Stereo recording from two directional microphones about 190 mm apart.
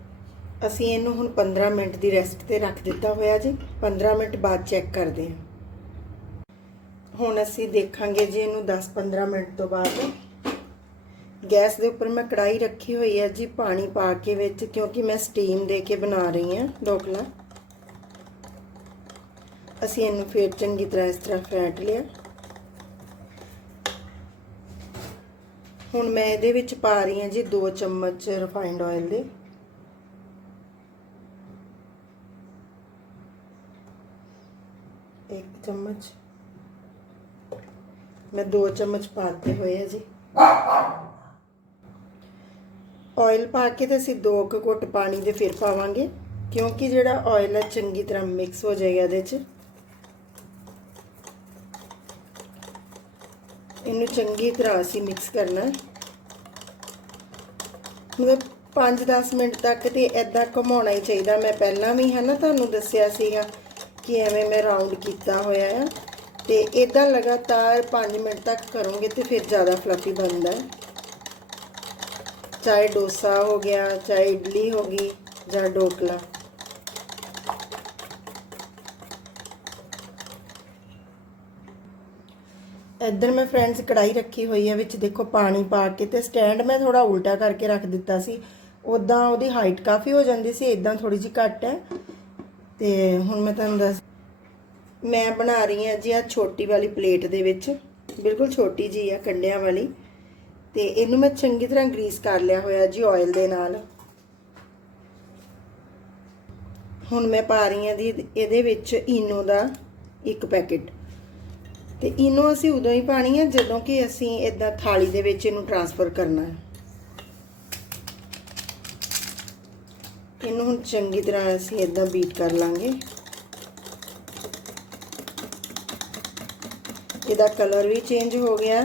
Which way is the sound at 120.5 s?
30° left (ahead or behind).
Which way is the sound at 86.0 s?
30° left (ahead or behind).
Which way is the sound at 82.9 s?
25° left (ahead or behind).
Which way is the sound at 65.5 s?
35° left (ahead or behind).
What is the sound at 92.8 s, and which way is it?
A woman's voice, 40° left (ahead or behind).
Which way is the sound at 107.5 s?
35° left (ahead or behind).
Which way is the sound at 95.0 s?
30° left (ahead or behind).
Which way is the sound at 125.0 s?
5° left (ahead or behind).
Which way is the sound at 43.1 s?
35° left (ahead or behind).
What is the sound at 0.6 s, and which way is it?
Speech, 35° left (ahead or behind).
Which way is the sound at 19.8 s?
30° left (ahead or behind).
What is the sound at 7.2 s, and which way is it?
Speech, 30° left (ahead or behind).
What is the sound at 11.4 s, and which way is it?
Speech, 35° left (ahead or behind).